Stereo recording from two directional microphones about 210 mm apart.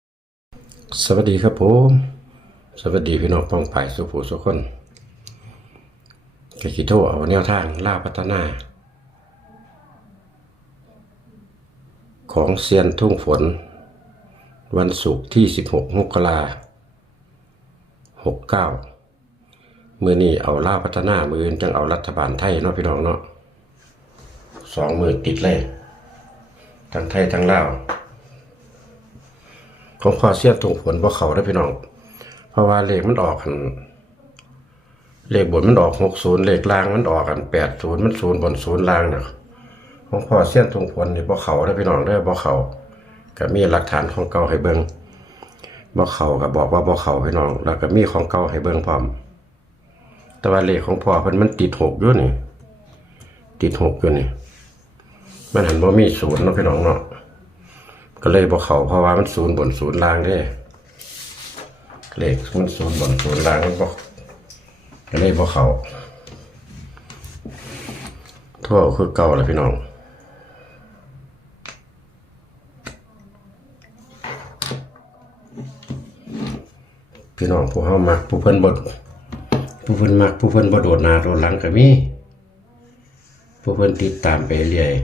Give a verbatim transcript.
สวัสดีครับผมสวัสดีพี่น้องป้องไผ่สุภูสุคนกะคิโตเอาแนวทางล่าพัฒนาของเซียนทุ่งฝนวันศุกร์ที่สิบหกมกราคมหกเก้ามื้อนี้เอาล่าพัฒนามื้ออื่นจังเอารัฐบาลไทยเนาะพี่น้องเนาะสองมื้อติดเลยทั้งไทยทั้งลาวของพอเสียนทุ่งฝนบ่เข้าได้พี่น้องเพราะว่าเลขมันออกกันเลขบนมันออกหกสิบเลขล่างมันออกกันแปดสิบมันศูนย์บนศูนย์ล่างเนี่ยของพอเสียนทุ่งฝนนี่บ่เข้าได้พี่น้องได้บ่เข้าก็มีหลักฐานของเก่าให้เบิ่งบ่เข้าก็บอกว่าบ่เข้าพี่น้องแล้วก็มีของเก่าให้เบิ่งพร้อมแต่ว่าเลขของพ่อเพิ่นมันติดหกอยู่นี่ติดหกอยู่นี่มันหันบ่มีศูนย์เนาะพี่น้องเนาะก็เลยบ่เข้าเพราะว่ามันศูนย์บนศูนย์ล่างเด้เลขมันศูนย์บนศูนย์ล่างมันบ่ก็เลยบ่เข้าทั่วคือเก่าแหละพี่น้องพี่น้องผู้เฮามักผู้เพิ่นบ่ผู้เพิ่นมักผู้เพิ่นบ่โดดหน้าโดดหลังก็มีผู้เพิ่นติดตามไปเรื่อย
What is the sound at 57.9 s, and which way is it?
Speech, 10° right (ahead or behind).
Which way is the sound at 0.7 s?
25° right (ahead or behind).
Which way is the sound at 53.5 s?
15° right (ahead or behind).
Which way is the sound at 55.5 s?
Centre (ahead or behind).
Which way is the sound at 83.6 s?
40° left (ahead or behind).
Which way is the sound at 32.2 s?
20° right (ahead or behind).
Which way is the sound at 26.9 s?
5° right (ahead or behind).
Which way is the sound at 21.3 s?
25° right (ahead or behind).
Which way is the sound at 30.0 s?
5° right (ahead or behind).